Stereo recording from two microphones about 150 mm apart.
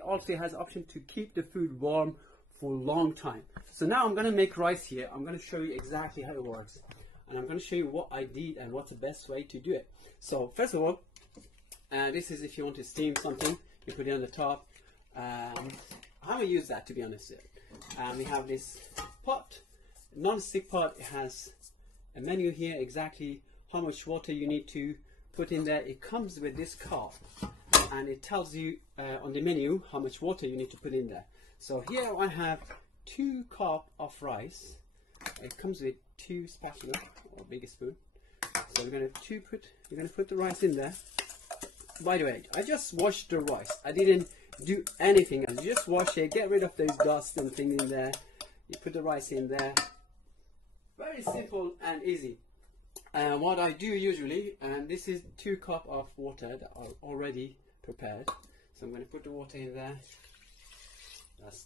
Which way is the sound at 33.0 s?
45° left (ahead or behind).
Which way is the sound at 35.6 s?
90° left.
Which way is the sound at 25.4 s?
90° left.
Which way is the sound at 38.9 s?
90° left.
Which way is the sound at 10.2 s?
60° left (ahead or behind).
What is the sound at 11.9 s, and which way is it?
Speech, 90° left.